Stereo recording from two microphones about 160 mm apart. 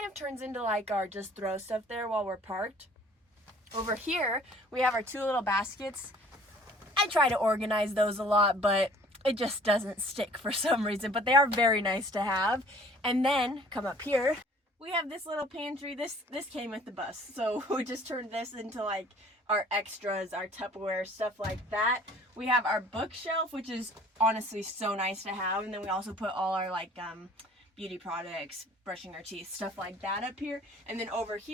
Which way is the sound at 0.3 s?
10° right (ahead or behind).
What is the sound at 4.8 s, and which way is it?
Speech, 5° left (ahead or behind).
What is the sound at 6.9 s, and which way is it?
A woman's voice, 35° right (ahead or behind).